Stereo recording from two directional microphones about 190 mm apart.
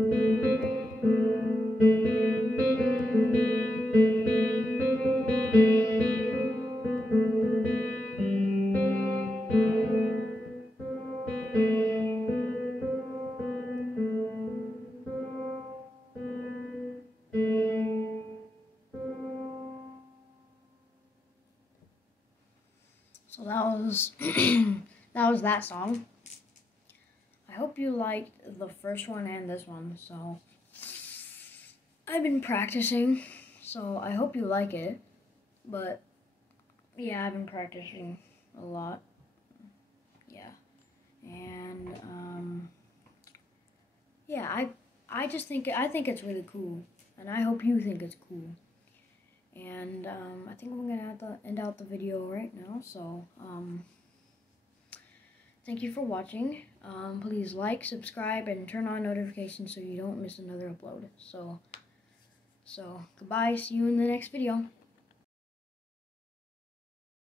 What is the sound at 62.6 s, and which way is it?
A woman's voice, 5° left (ahead or behind).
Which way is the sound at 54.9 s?
5° left (ahead or behind).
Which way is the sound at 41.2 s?
15° left (ahead or behind).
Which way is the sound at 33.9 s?
10° left (ahead or behind).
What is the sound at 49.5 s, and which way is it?
A woman's voice, 10° left (ahead or behind).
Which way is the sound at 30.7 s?
10° left (ahead or behind).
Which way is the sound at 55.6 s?
5° left (ahead or behind).